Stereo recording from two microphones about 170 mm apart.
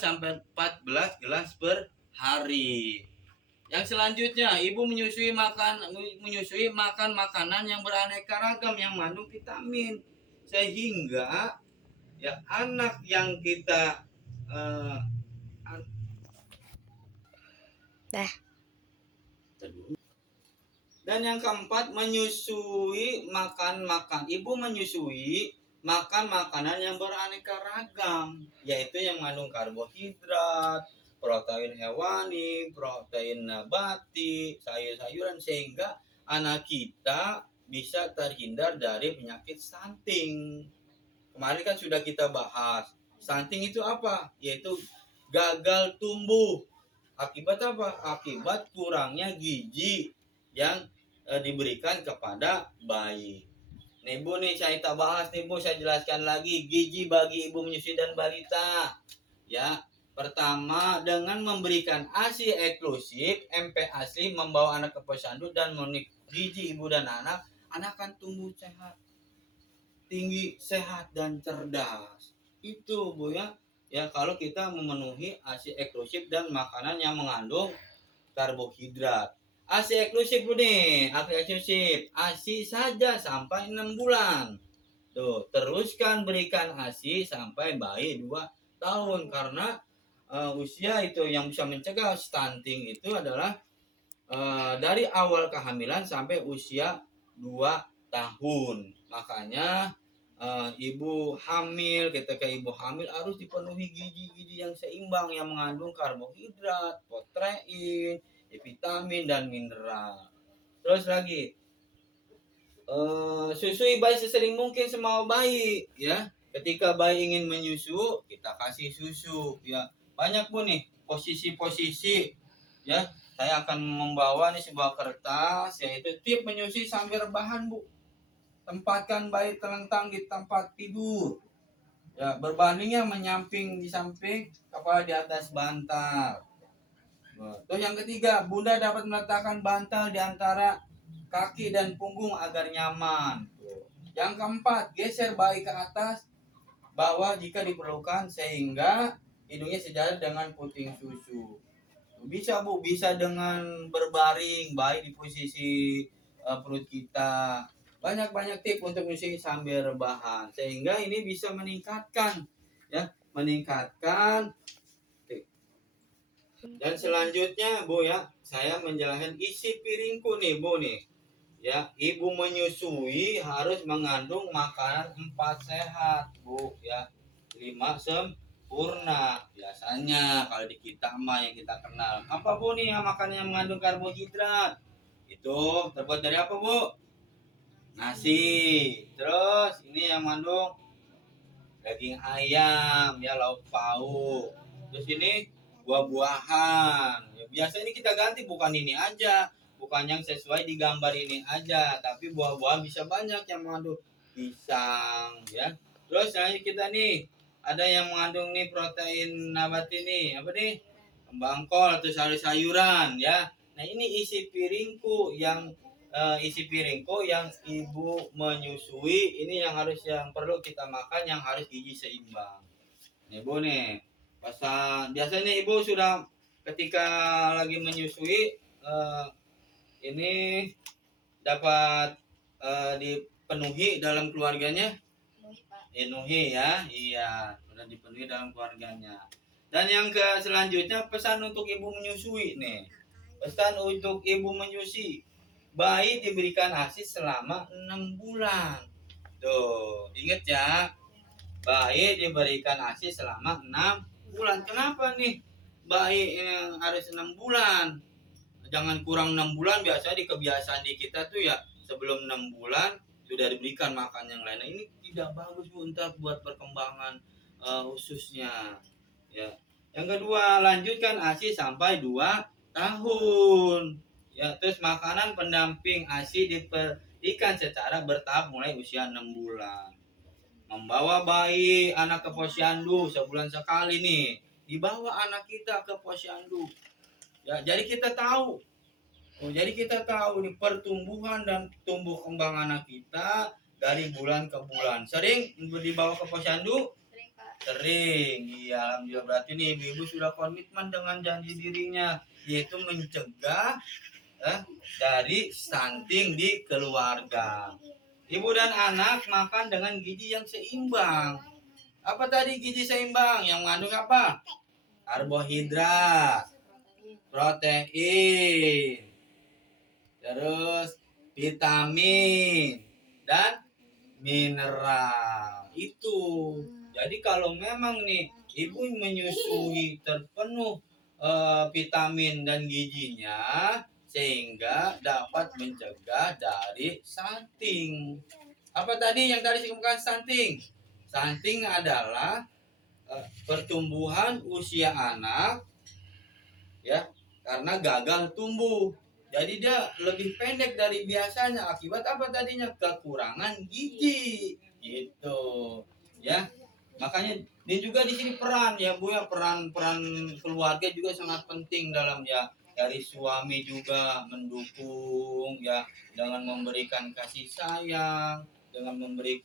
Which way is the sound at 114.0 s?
Centre (ahead or behind).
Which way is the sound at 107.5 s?
Centre (ahead or behind).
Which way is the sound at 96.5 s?
15° left (ahead or behind).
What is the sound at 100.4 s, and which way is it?
Speech, centre (ahead or behind).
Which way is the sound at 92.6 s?
20° left (ahead or behind).